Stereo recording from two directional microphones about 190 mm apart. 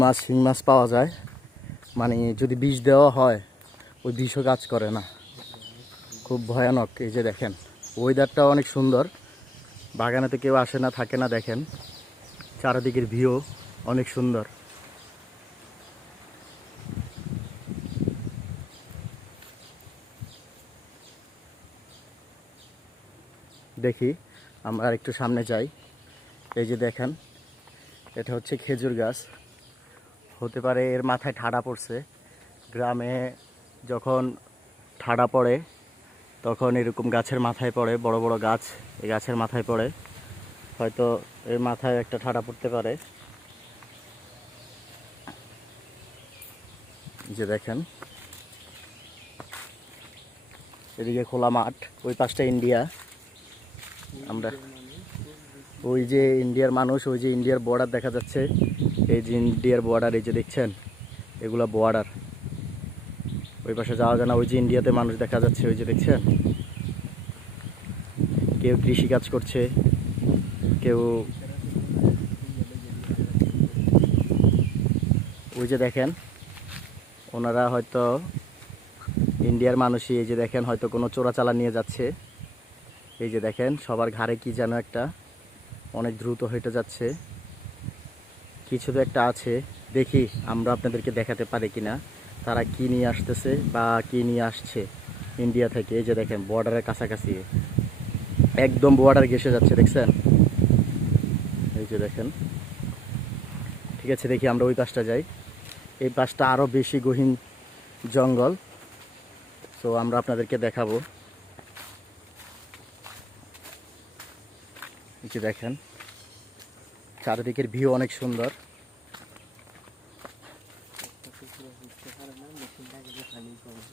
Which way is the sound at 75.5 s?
10° left (ahead or behind).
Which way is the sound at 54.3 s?
15° left (ahead or behind).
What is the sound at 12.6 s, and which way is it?
Speech, centre (ahead or behind).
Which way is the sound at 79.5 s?
5° left (ahead or behind).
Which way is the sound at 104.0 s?
Centre (ahead or behind).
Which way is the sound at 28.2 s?
15° left (ahead or behind).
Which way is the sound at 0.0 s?
15° left (ahead or behind).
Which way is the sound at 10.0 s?
5° left (ahead or behind).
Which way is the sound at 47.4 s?
15° left (ahead or behind).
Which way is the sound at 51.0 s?
15° left (ahead or behind).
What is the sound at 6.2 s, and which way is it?
Speech, 20° left (ahead or behind).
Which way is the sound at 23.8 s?
15° left (ahead or behind).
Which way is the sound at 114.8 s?
10° right (ahead or behind).